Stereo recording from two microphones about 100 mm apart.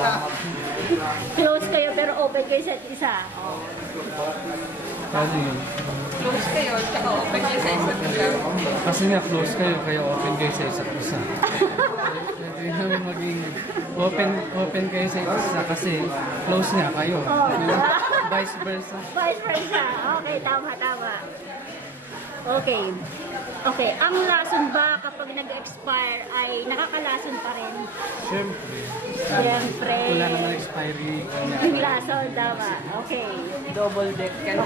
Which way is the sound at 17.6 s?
20° right (ahead or behind).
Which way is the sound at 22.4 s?
25° right (ahead or behind).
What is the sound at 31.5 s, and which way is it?
A woman's voice, 25° right (ahead or behind).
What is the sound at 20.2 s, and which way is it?
A woman's voice, 30° right (ahead or behind).